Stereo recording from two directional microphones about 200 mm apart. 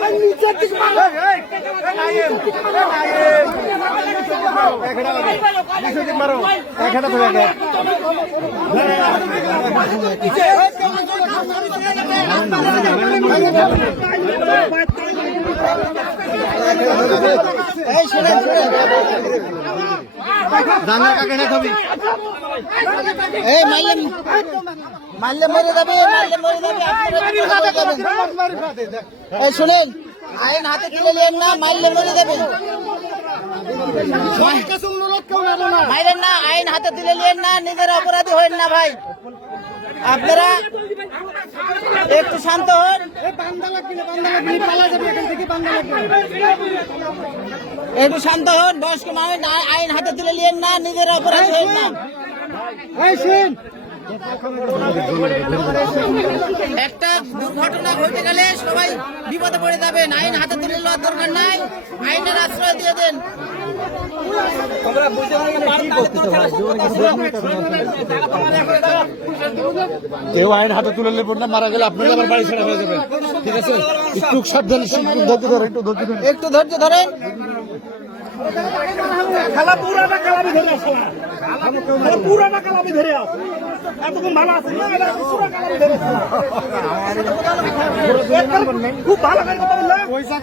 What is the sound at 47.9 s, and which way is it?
A man's voice, 30° left (ahead or behind).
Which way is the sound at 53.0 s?
35° left (ahead or behind).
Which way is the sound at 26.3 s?
30° left (ahead or behind).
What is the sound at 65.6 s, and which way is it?
Speech, 60° left (ahead or behind).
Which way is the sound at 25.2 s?
15° left (ahead or behind).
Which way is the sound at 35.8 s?
40° left (ahead or behind).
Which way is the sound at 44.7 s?
45° left (ahead or behind).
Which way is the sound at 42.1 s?
40° left (ahead or behind).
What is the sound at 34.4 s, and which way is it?
Speech, 45° left (ahead or behind).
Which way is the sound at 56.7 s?
40° right (ahead or behind).